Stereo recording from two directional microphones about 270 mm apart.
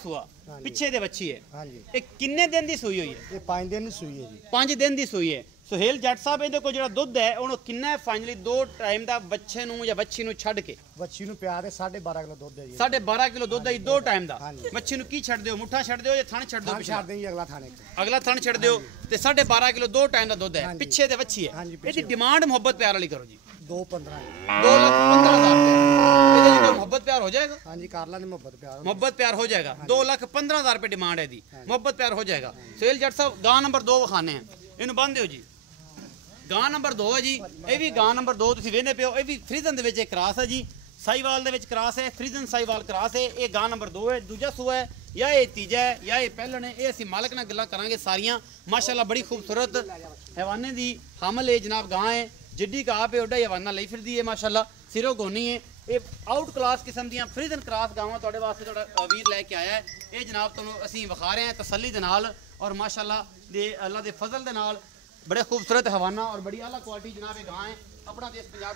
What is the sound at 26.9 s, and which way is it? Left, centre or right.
Speech, centre.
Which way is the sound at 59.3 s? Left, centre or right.
Right.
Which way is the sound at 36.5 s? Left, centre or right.
Right.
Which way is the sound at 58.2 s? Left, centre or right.
Centre.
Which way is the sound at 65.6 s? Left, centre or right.
Right.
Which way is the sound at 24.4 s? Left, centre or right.
Left.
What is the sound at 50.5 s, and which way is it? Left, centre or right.
A man's voice, centre.